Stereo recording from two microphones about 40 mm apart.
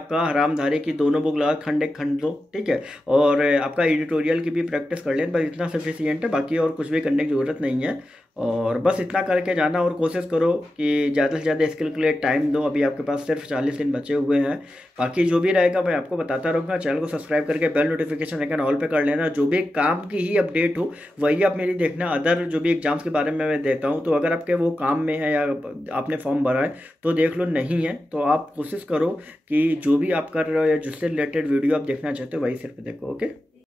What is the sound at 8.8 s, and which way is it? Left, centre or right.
Speech, right.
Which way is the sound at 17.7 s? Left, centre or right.
Right.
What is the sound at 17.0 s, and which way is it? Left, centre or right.
Speech, right.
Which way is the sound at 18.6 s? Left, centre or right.
Right.